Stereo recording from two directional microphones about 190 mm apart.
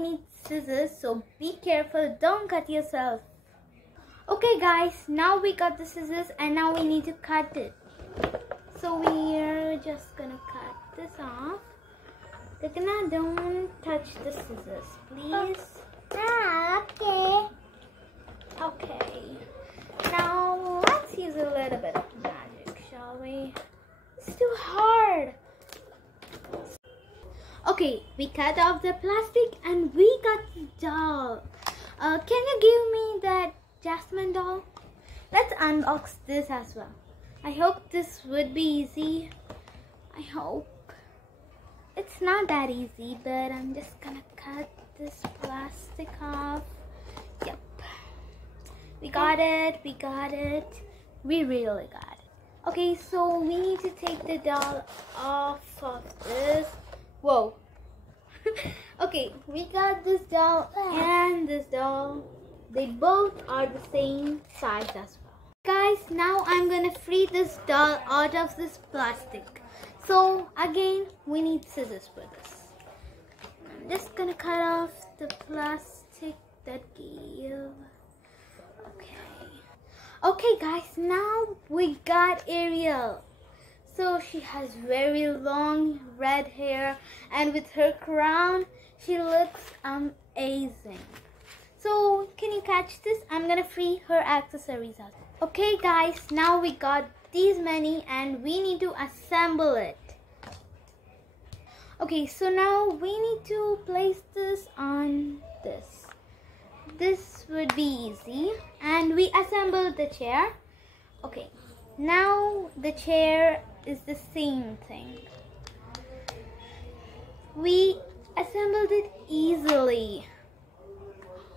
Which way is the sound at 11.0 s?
5° right (ahead or behind).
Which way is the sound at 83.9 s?
5° left (ahead or behind).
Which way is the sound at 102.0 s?
Centre (ahead or behind).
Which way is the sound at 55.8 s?
Centre (ahead or behind).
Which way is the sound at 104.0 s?
15° left (ahead or behind).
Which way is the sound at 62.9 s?
Centre (ahead or behind).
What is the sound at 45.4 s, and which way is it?
Speech, 5° right (ahead or behind).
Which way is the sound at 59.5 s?
15° right (ahead or behind).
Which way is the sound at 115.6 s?
Centre (ahead or behind).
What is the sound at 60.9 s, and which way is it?
Child singing, 15° right (ahead or behind).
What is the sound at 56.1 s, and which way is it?
Child singing, 15° right (ahead or behind).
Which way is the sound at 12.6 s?
15° right (ahead or behind).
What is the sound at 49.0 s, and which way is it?
Child singing, 10° right (ahead or behind).